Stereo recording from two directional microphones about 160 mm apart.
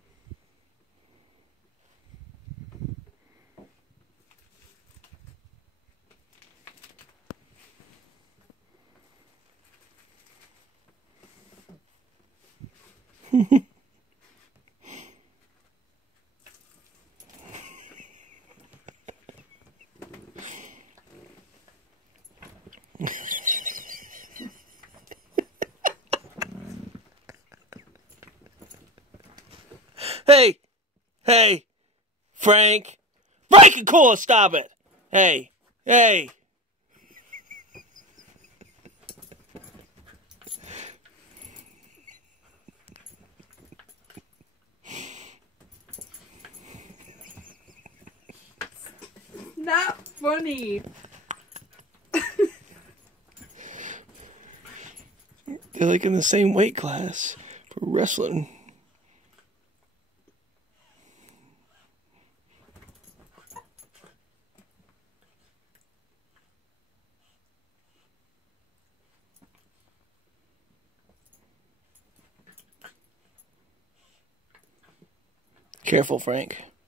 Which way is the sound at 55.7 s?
55° right (ahead or behind).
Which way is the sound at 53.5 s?
50° right (ahead or behind).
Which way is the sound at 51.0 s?
45° right (ahead or behind).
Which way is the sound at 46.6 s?
50° right (ahead or behind).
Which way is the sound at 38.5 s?
40° right (ahead or behind).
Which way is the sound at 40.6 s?
45° right (ahead or behind).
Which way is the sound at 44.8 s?
45° right (ahead or behind).